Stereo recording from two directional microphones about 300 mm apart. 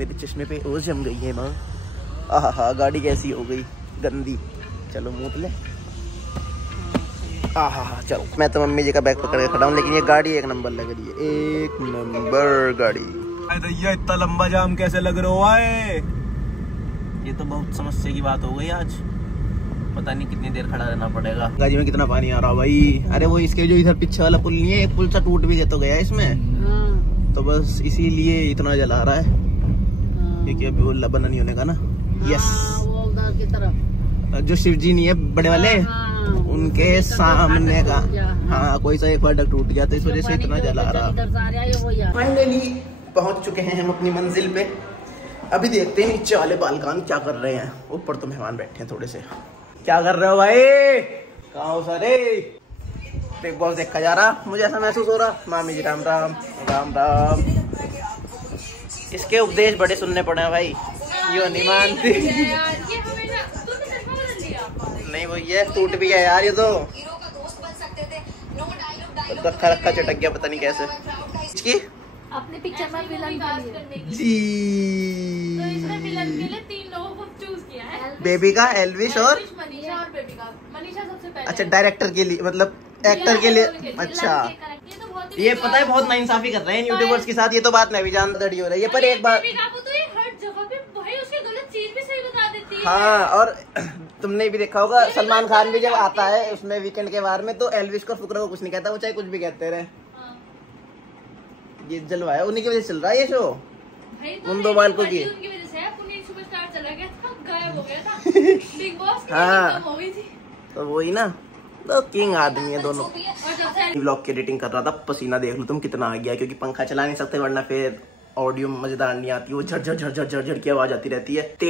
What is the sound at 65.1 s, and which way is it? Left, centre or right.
Speech, centre.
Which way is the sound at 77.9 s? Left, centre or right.
Centre.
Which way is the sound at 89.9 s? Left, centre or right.
Right.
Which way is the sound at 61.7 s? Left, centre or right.
Centre.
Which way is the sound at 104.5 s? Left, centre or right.
Centre.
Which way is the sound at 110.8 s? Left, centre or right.
Centre.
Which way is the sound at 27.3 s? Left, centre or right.
Centre.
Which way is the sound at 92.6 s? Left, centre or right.
Centre.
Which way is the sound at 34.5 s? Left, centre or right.
Centre.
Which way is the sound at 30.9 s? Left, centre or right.
Centre.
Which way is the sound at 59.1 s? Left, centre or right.
Centre.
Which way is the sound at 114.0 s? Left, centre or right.
Centre.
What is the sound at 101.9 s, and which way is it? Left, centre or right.
Speech, centre.